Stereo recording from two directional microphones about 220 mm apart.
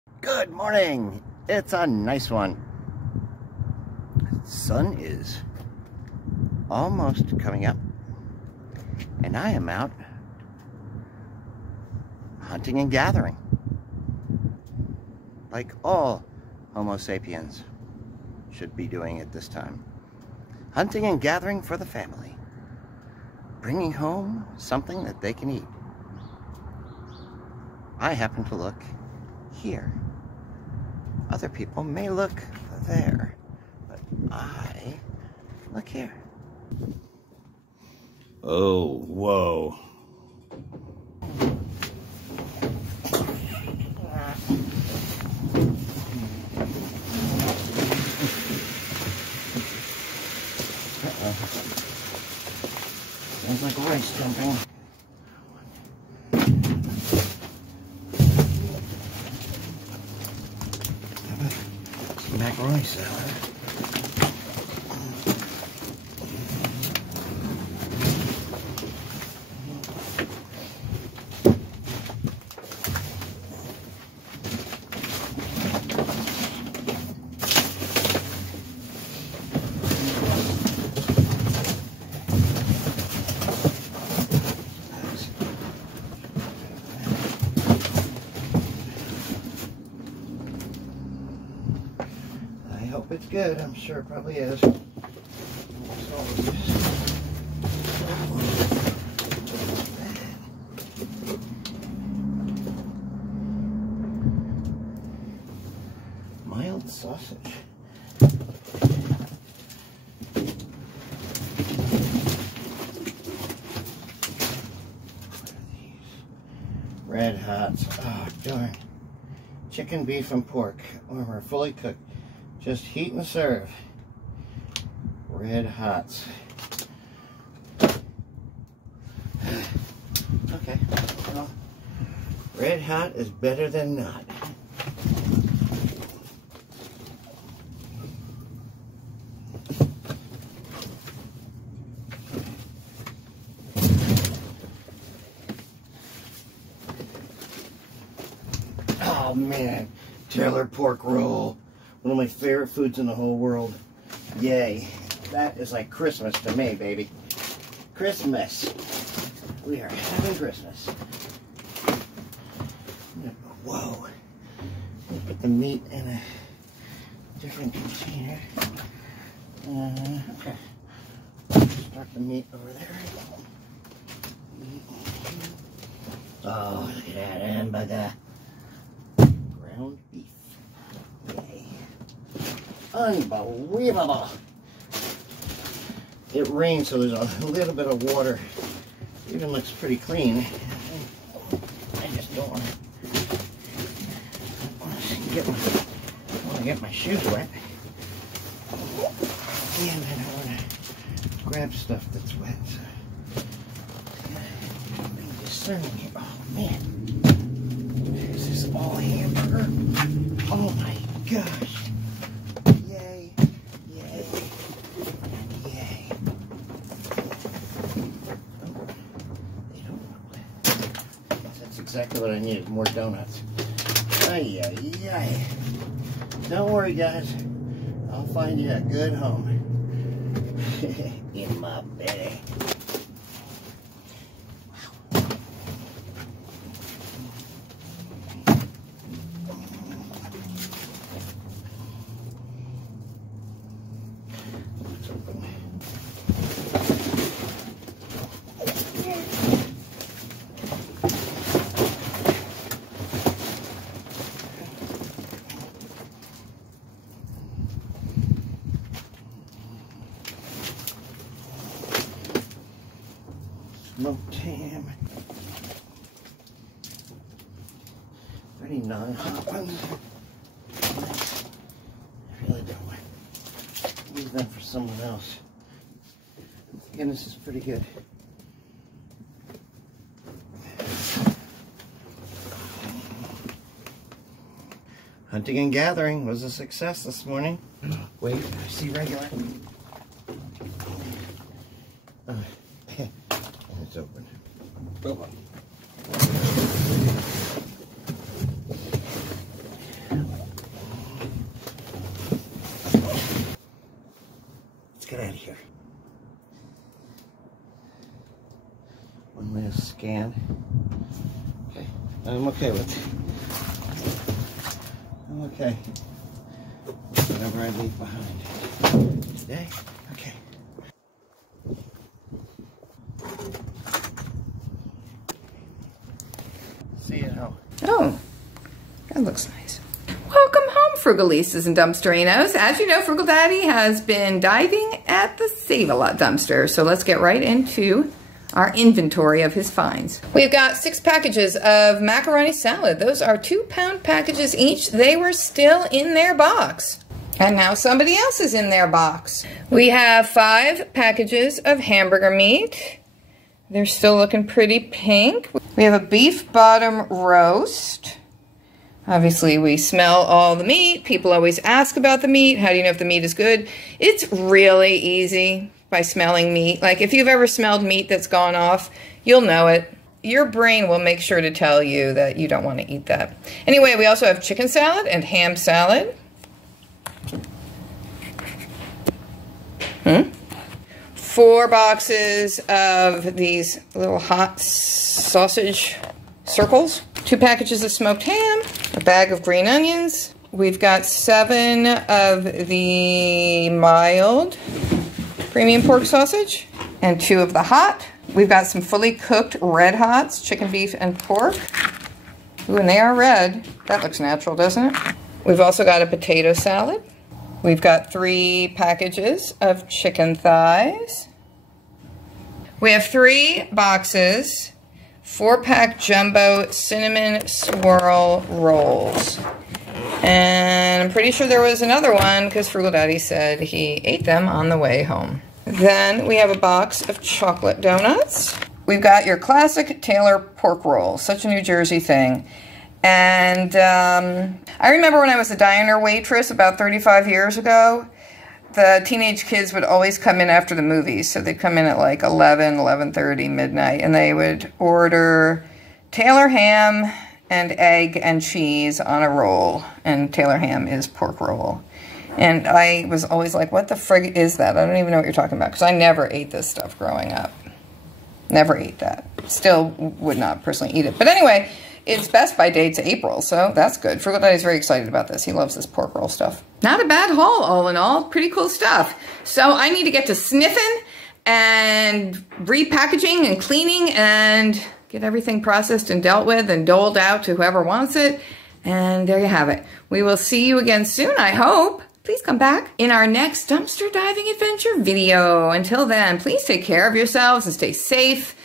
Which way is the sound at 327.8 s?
Centre (ahead or behind).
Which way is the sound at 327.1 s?
5° left (ahead or behind).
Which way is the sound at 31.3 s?
Centre (ahead or behind).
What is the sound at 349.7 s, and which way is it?
Speech, centre (ahead or behind).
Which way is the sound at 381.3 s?
5° right (ahead or behind).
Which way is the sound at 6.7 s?
Centre (ahead or behind).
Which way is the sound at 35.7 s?
Centre (ahead or behind).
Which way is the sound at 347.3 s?
15° right (ahead or behind).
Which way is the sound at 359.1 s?
Centre (ahead or behind).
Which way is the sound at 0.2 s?
10° right (ahead or behind).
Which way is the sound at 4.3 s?
5° right (ahead or behind).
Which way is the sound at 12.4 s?
5° right (ahead or behind).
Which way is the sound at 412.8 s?
Centre (ahead or behind).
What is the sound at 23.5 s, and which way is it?
Speech, centre (ahead or behind).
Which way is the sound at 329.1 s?
Centre (ahead or behind).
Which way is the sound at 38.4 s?
20° right (ahead or behind).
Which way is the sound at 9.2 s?
5° right (ahead or behind).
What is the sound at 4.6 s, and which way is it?
Speech, 5° right (ahead or behind).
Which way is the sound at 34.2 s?
Centre (ahead or behind).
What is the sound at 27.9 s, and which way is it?
Speech, 5° right (ahead or behind).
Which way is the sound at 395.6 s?
5° right (ahead or behind).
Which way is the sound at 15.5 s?
5° right (ahead or behind).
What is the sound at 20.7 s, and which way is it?
Speech, centre (ahead or behind).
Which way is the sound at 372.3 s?
Centre (ahead or behind).